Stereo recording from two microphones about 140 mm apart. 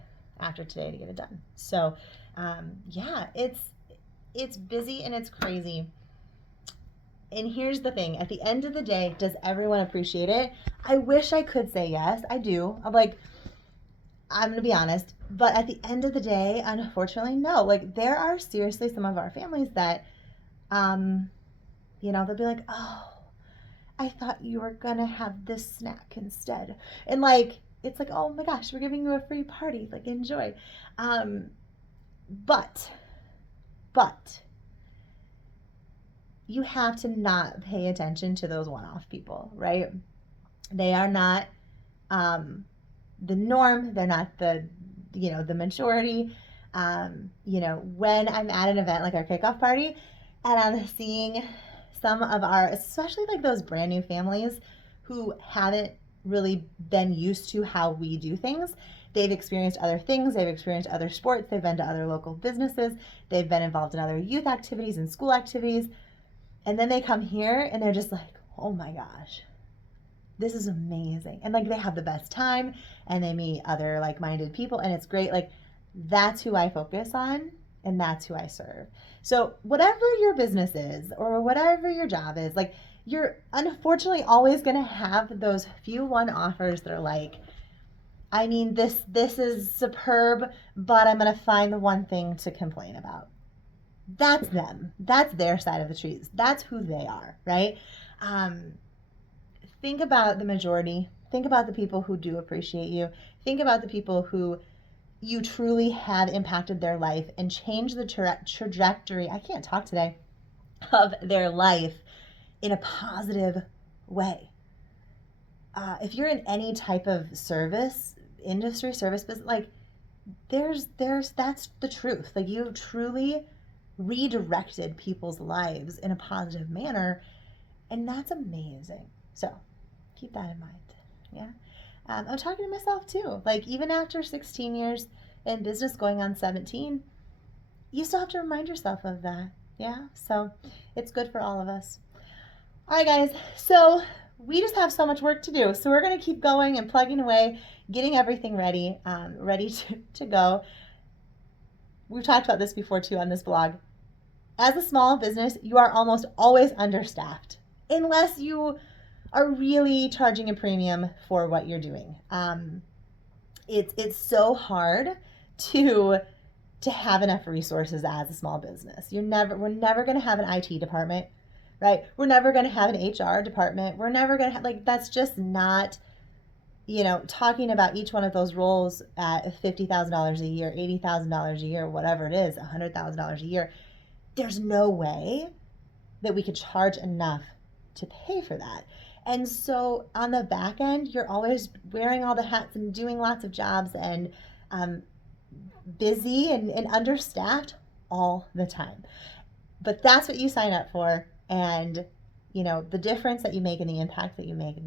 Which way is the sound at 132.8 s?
20° left (ahead or behind).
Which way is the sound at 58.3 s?
30° left (ahead or behind).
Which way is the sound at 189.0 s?
40° left (ahead or behind).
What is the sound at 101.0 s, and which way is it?
A woman's voice, 25° left (ahead or behind).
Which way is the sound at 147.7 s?
30° left (ahead or behind).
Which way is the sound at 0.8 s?
30° left (ahead or behind).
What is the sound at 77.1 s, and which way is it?
A woman's voice, 35° left (ahead or behind).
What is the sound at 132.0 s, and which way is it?
A woman's voice, 20° left (ahead or behind).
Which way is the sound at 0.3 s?
40° left (ahead or behind).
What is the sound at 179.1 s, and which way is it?
A woman's voice, 25° left (ahead or behind).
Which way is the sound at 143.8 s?
45° left (ahead or behind).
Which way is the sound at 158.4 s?
35° left (ahead or behind).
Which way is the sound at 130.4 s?
40° left (ahead or behind).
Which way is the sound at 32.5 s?
40° left (ahead or behind).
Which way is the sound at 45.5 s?
25° left (ahead or behind).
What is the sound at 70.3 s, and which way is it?
A woman's voice, 20° left (ahead or behind).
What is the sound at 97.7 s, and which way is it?
A woman's voice, 50° left (ahead or behind).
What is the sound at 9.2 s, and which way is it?
A woman's voice, 30° left (ahead or behind).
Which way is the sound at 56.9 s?
25° left (ahead or behind).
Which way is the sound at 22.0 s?
25° left (ahead or behind).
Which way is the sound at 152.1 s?
25° left (ahead or behind).